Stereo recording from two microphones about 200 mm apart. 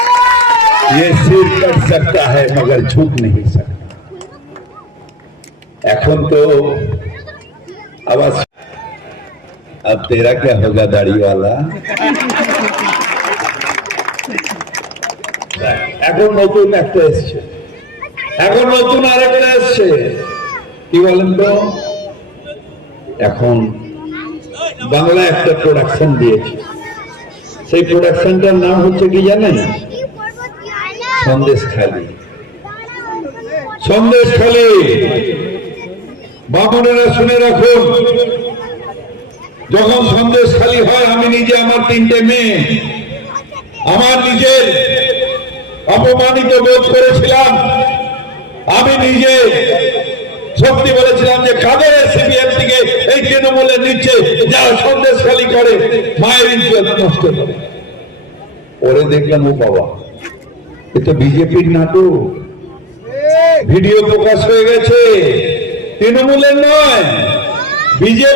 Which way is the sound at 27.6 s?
45° left (ahead or behind).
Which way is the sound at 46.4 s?
60° left (ahead or behind).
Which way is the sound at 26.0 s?
45° left (ahead or behind).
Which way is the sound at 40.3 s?
55° left (ahead or behind).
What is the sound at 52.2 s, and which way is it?
A man's voice, 60° left (ahead or behind).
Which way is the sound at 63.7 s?
55° left (ahead or behind).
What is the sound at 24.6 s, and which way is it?
A man's voice, 25° right (ahead or behind).